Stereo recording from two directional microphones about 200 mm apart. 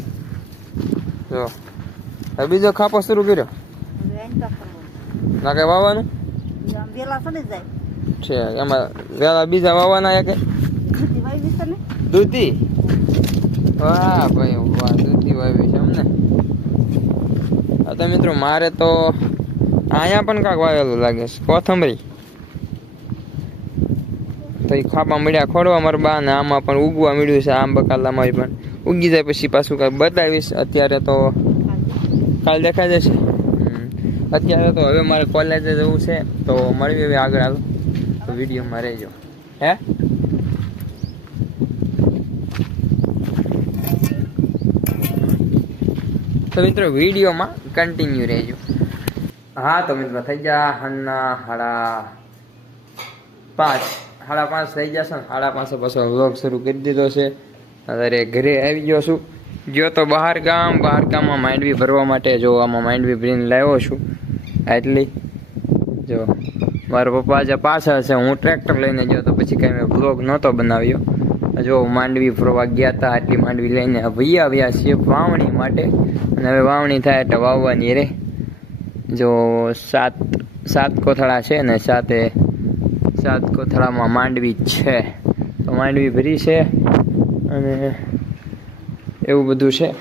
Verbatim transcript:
જો હવે બીજો ખાપો શરૂ કર્યો ના કઈ વાવવાનું છે એમાં વેલા બીજા વાવવાના એક દૂધી વાહ ભાઈ વાહ દૂધી વાવી છે અમને આ તો મિત્રો મારે તો અહીંયા પણ કાંક વાવેલું લાગે છે કોથમરી તો એ ખાપા મળ્યા ખોડવા મારા બા ને આમાં પણ ઉગવા મળ્યું છે આમ બકાલામાં પણ ઉગી જાય પછી પાછું કાંઈ બતાવીશ અત્યારે તો કાલ દેખાઈ જશે અત્યારે તો હવે મારે કોલેજે જવું છે તો મળવી હવે આગળ હાલો તો વિડીયોમાં રહેજો હે તો મિત્રો વિડીયોમાં કન્ટિન્યુ રહેજો હા તો મિત્રો થઈ ગયા હાલના સાડા પાંચ સાડા પાંચ થઈ જશે ને સાડા પાંચે પાછો વ્લોગ શરૂ કરી દીધો છે અત્યારે ઘરે આવી ગયો છું ગયો તો બહાર ગામ બહાર ગામમાં માંડવી ભરવા માટે જો આમાં માંડવી ભરીને લાવ્યો છું એટલી જો મારા પપ્પા આજે પાછા છે હું ટ્રેક્ટર લઈને ગયો તો પછી કાંઈ મેં વ્લોગ નહોતો બનાવ્યો જો માંડવી ફરવા ગયા હતા આટલી માંડવી લઈને ભાઈ આવ્યા છીએ વાવણી માટે અને હવે વાવણી થાય એટલે વાવવાની રે જો સાત સાત કોથળા છે ને સાથે સાત કોથળામાં માંડવી છે તો માંડવી ભરી છે અને એવું બધું છે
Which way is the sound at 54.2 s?
10° left (ahead or behind).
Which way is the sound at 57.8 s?
Centre (ahead or behind).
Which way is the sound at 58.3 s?
10° right (ahead or behind).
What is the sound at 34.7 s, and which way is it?
Speech, 55° left (ahead or behind).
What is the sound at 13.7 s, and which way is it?
Speech, 25° left (ahead or behind).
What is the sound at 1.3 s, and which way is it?
Speech, 15° left (ahead or behind).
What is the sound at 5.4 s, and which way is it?
Speech, 20° left (ahead or behind).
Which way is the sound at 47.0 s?
25° left (ahead or behind).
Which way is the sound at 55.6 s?
50° left (ahead or behind).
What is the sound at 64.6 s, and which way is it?
Speech, 10° left (ahead or behind).